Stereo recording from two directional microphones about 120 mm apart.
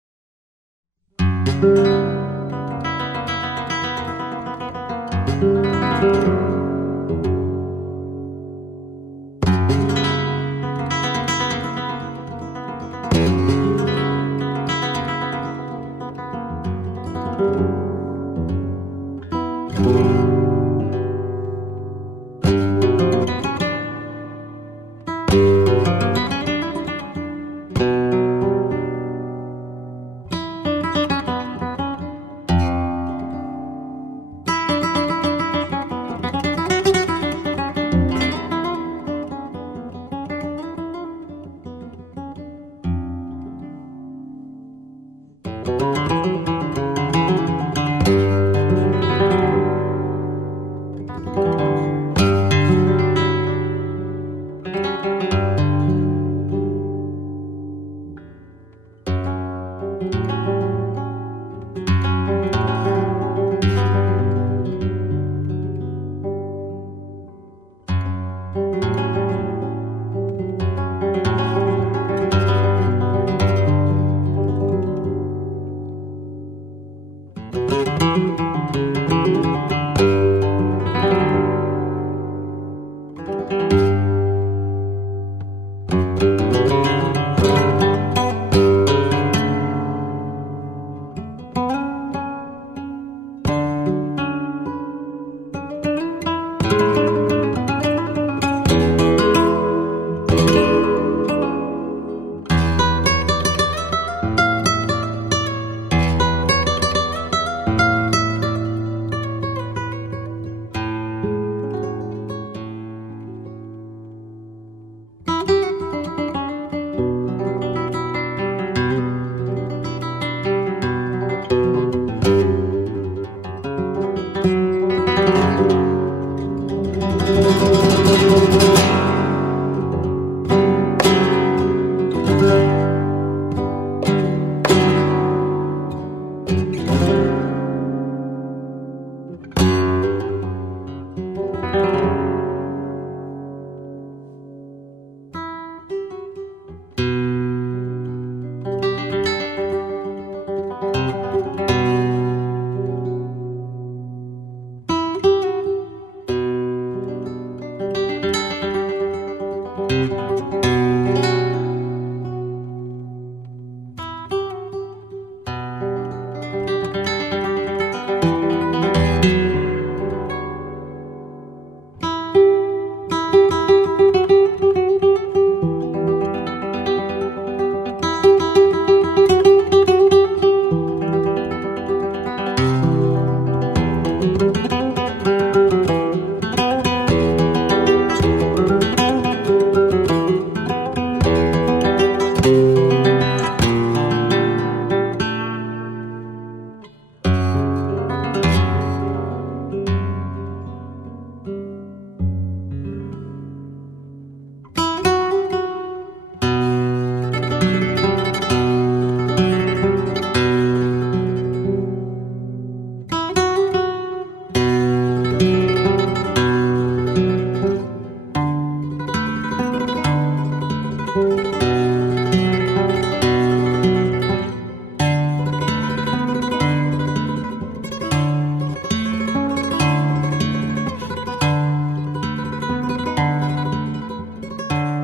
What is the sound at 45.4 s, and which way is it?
Music, 15° left (ahead or behind).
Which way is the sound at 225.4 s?
15° left (ahead or behind).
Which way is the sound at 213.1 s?
15° left (ahead or behind).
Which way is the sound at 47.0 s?
15° left (ahead or behind).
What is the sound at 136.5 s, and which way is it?
Music, 20° left (ahead or behind).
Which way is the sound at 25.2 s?
15° left (ahead or behind).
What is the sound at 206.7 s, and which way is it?
Music, 15° left (ahead or behind).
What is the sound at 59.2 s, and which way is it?
Music, 15° left (ahead or behind).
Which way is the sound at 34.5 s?
20° left (ahead or behind).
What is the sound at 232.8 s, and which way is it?
Music, 15° left (ahead or behind).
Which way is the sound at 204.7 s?
20° left (ahead or behind).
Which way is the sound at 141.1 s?
20° left (ahead or behind).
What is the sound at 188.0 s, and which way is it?
Music, 20° left (ahead or behind).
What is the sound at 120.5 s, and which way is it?
Music, 20° left (ahead or behind).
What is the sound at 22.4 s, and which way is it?
Music, 15° left (ahead or behind).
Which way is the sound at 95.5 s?
15° left (ahead or behind).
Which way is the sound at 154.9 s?
20° left (ahead or behind).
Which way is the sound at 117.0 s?
20° left (ahead or behind).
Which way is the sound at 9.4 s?
20° left (ahead or behind).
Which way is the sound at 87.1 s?
20° left (ahead or behind).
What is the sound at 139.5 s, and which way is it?
Music, 15° left (ahead or behind).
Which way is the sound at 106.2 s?
15° left (ahead or behind).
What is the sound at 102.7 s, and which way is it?
Music, 15° left (ahead or behind).